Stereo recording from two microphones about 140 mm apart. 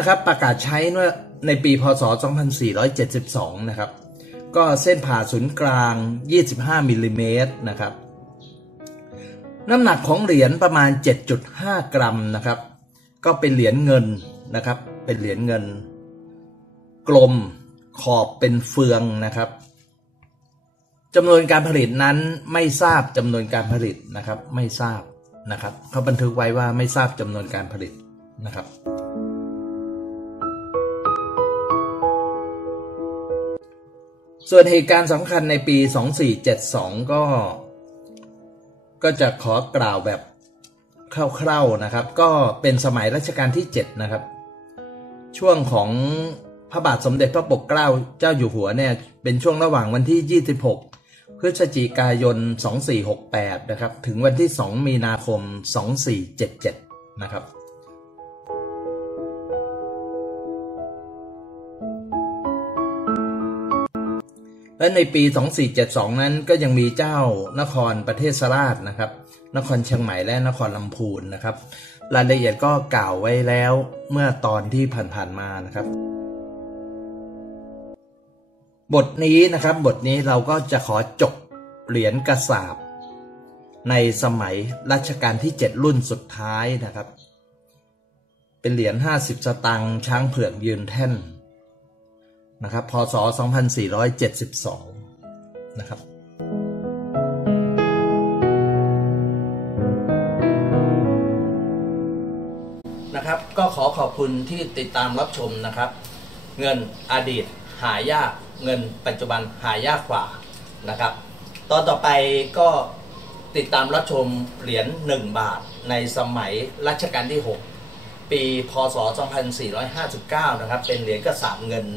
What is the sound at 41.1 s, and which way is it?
Speech, 15° left (ahead or behind).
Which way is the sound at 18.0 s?
15° left (ahead or behind).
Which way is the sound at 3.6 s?
15° left (ahead or behind).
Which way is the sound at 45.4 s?
15° left (ahead or behind).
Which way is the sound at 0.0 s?
15° left (ahead or behind).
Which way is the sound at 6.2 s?
25° left (ahead or behind).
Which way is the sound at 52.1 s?
5° left (ahead or behind).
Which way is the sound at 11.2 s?
10° left (ahead or behind).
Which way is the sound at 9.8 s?
15° left (ahead or behind).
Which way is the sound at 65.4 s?
15° left (ahead or behind).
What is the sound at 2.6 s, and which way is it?
Speech, 30° left (ahead or behind).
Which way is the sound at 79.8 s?
25° left (ahead or behind).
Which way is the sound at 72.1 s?
15° left (ahead or behind).